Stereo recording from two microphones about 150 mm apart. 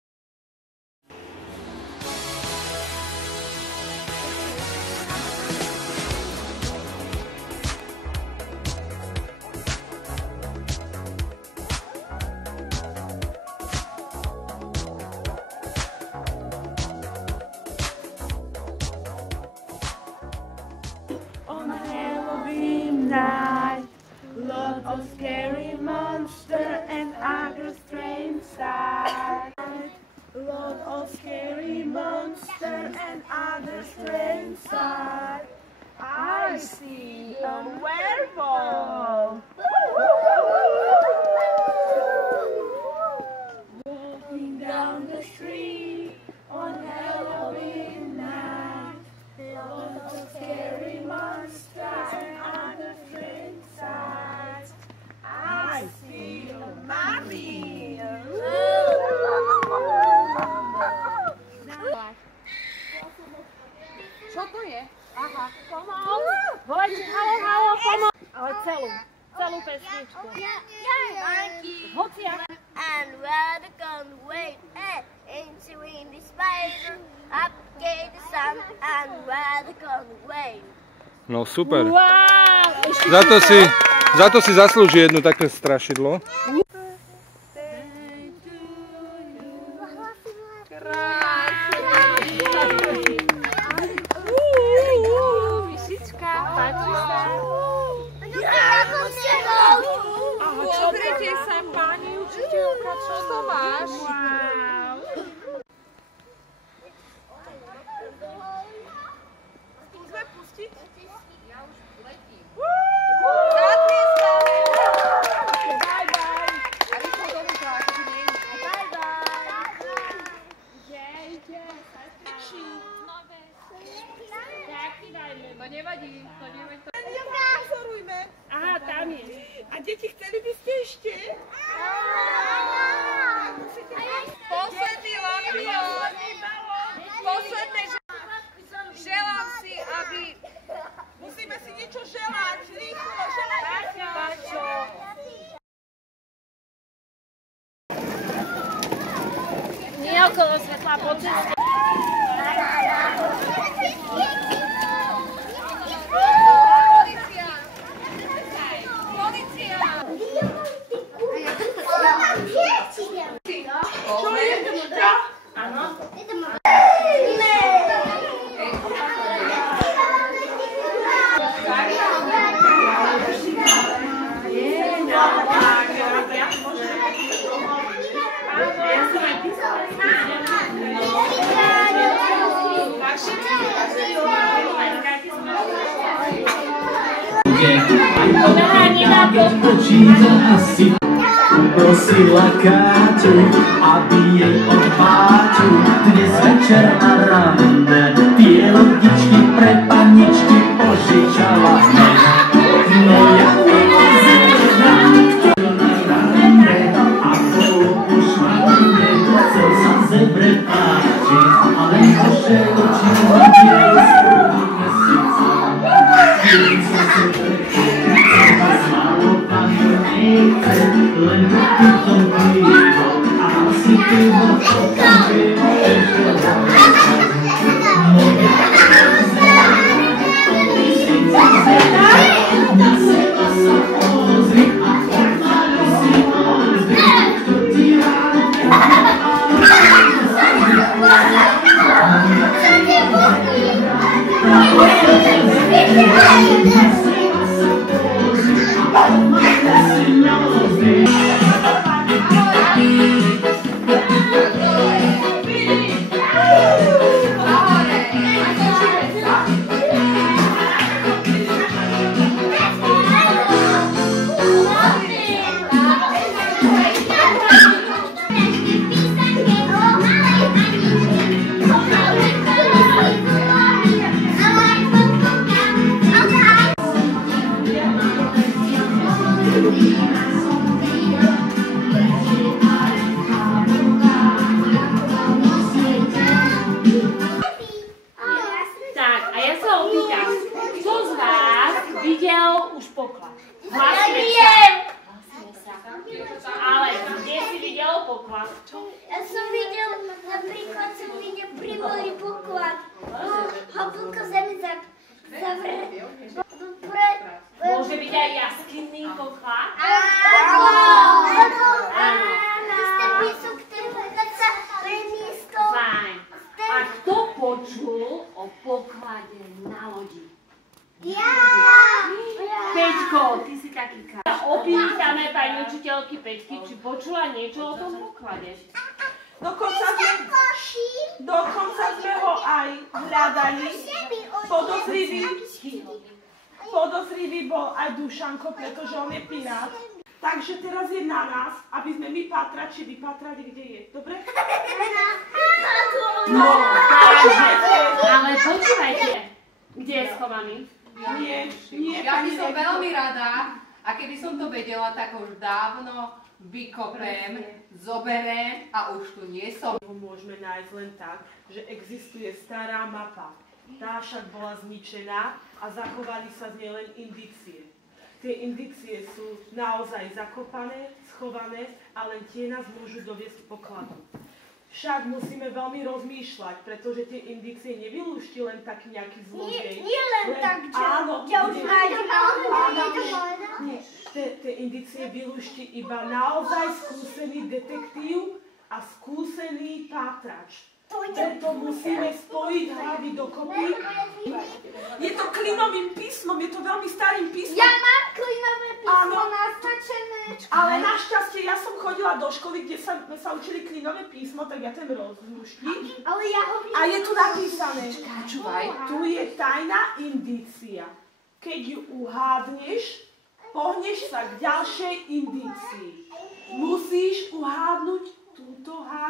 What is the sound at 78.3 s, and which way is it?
Speech, 5° right (ahead or behind).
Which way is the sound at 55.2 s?
25° right (ahead or behind).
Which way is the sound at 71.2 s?
20° right (ahead or behind).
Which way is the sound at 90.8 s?
15° left (ahead or behind).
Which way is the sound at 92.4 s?
90° left.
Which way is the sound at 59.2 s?
5° left (ahead or behind).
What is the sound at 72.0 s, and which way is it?
A woman's voice, 25° right (ahead or behind).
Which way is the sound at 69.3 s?
25° right (ahead or behind).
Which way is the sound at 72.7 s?
Centre (ahead or behind).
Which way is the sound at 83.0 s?
5° left (ahead or behind).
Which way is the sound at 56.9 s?
20° right (ahead or behind).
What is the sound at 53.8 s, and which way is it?
Choir, 25° right (ahead or behind).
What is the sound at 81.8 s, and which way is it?
Speech, 60° right (ahead or behind).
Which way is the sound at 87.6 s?
10° right (ahead or behind).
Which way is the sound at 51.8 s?
30° right (ahead or behind).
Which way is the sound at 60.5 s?
15° right (ahead or behind).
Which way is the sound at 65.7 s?
10° left (ahead or behind).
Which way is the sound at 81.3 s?
10° left (ahead or behind).